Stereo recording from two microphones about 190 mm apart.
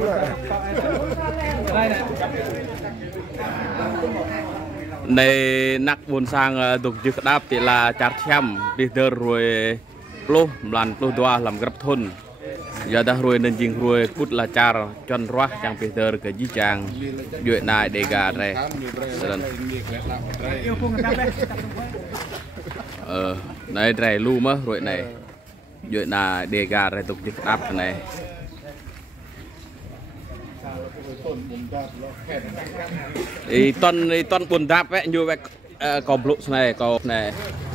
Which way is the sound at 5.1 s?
Centre (ahead or behind).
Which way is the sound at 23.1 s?
5° left (ahead or behind).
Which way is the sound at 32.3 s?
50° right (ahead or behind).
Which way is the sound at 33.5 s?
5° left (ahead or behind).